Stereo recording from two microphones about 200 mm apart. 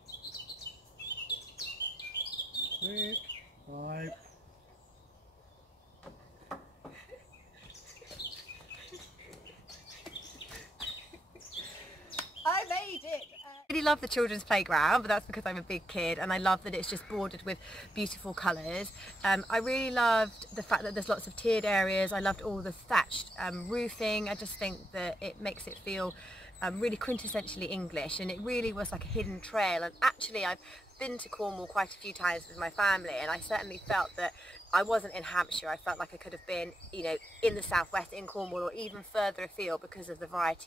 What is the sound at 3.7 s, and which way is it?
Speech, 50° right (ahead or behind).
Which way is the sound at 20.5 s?
Centre (ahead or behind).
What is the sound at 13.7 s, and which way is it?
Speech, centre (ahead or behind).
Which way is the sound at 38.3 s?
5° right (ahead or behind).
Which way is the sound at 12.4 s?
10° left (ahead or behind).